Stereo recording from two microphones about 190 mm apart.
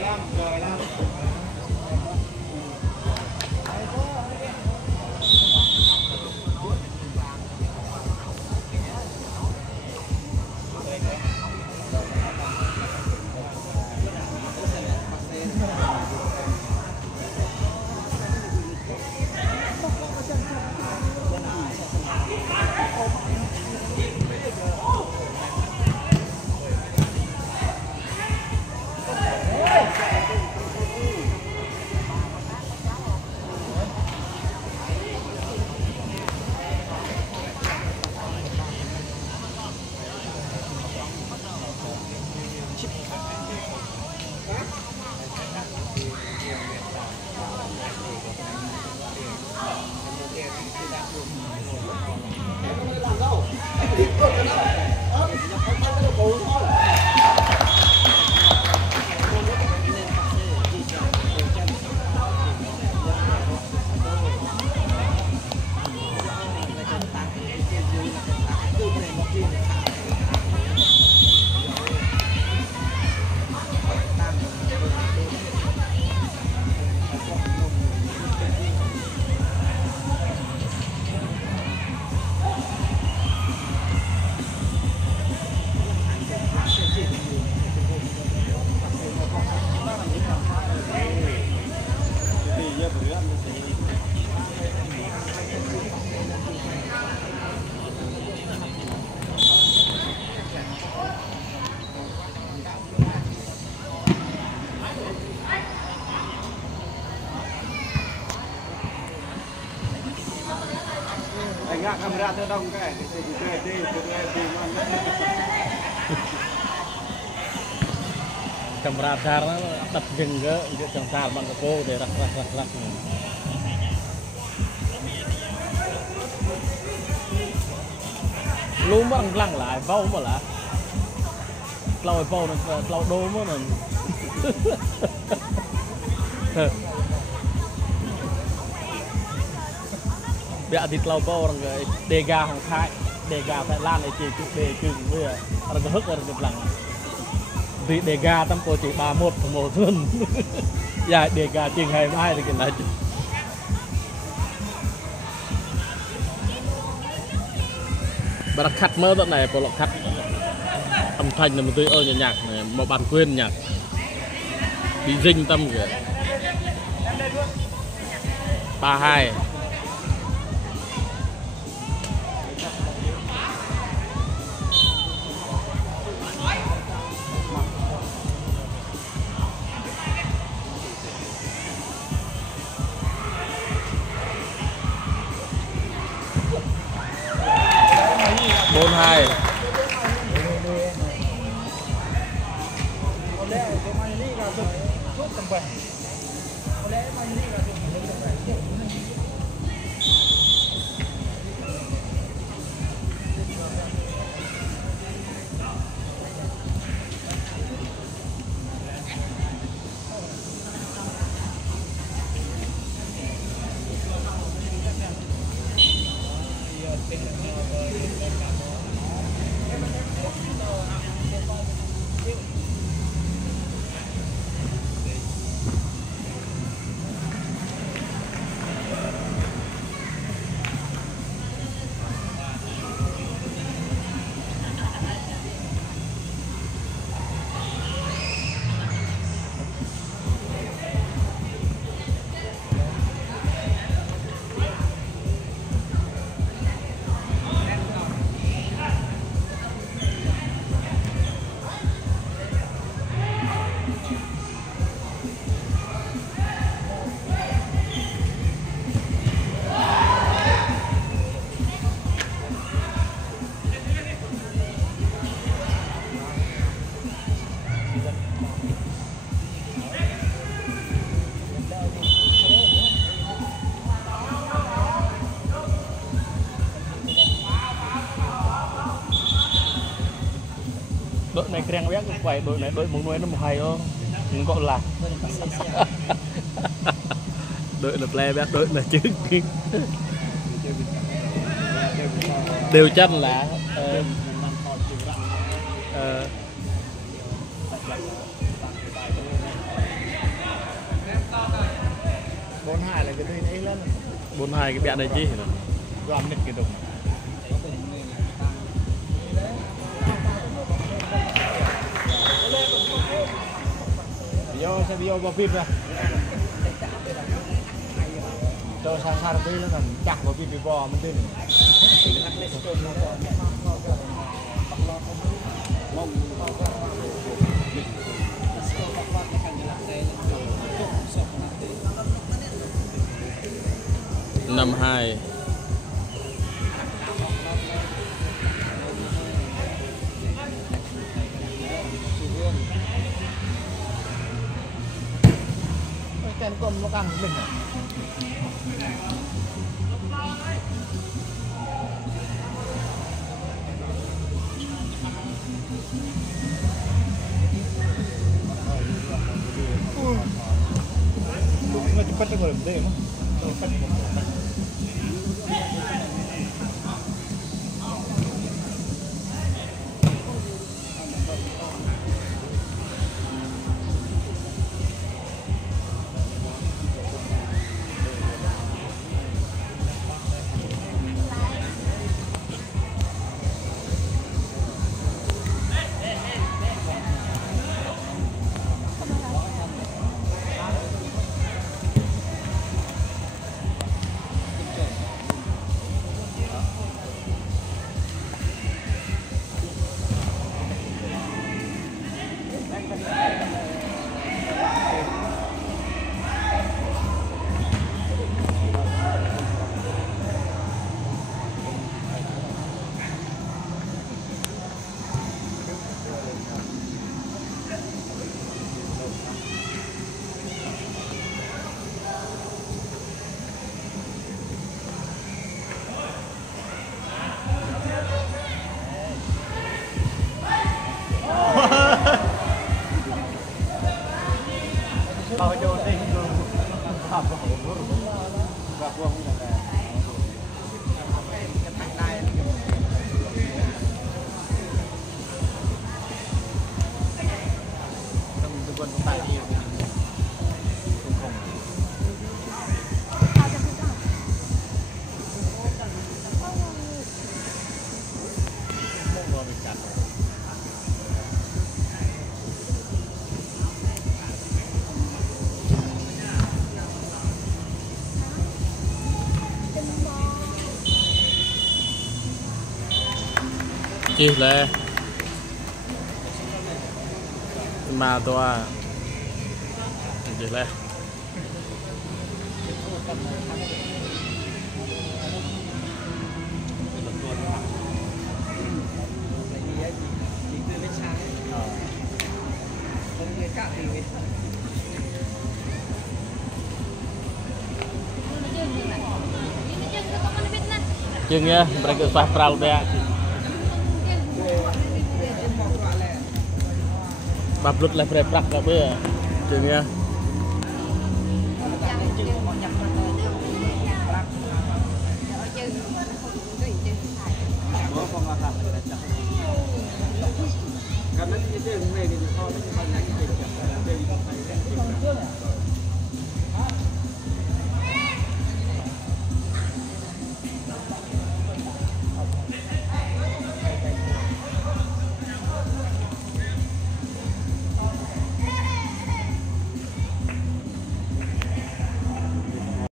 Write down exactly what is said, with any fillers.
Enggak kamera tuh dong kayak di sini di di mana kamera dasarnya tetap jengkel untuk jengkar bang kepo dari rak rak rak rak lumang lang lại bau mà là lau bau nó lau đô mà mình bây giờ lau bau orang dega Hong Khai dega Thái Lan này chỉ chút đề chừng bây giờ orang hức orang chụp lằng vì dega tâm cô chỉ ba một một luôn dạ dega chừng hai hai thì cái này bà khát mơ tận này, bộ lọc khát âm thanh là một tôi ơi nhạc này, một bàn quên nhạc bị dinh tâm kìa ba hai bốn hai đội này keng bé cũng vậy, đội này đội một nuôi nó một hay thôi, nhưng gọi là Đợi là play bé đợi là chứ đều chân là uh, uh, bốn hai là cái đây ấy lên bốn hai cái bẹn này chi dọn nịch cái đục video sẽ video vào phim ra cho sang sang đây nó làm chặt vào phim bị bò mình tin năm hai cái con nó căng mình à nó cepat ya kalau gede emang cepat chi lệ mà toa chi lệ chừng ya mereka sah perahu dia bablut lah preprak tak boleh chừng ya karena itu ini di sana banyak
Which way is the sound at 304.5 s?
10° left (ahead or behind).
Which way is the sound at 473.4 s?
65° right (ahead or behind).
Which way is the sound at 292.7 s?
15° left (ahead or behind).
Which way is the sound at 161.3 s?
25° left (ahead or behind).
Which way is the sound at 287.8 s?
10° left (ahead or behind).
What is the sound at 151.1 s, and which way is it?
Speech, 5° left (ahead or behind).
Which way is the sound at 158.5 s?
20° left (ahead or behind).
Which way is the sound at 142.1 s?
5° right (ahead or behind).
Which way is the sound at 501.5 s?
10° right (ahead or behind).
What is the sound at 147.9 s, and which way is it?
Speech, 5° left (ahead or behind).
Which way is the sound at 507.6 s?
20° left (ahead or behind).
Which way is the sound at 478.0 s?
15° left (ahead or behind).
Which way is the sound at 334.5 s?
30° left (ahead or behind).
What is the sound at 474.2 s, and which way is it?
Speech, 25° left (ahead or behind).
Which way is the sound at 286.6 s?
5° left (ahead or behind).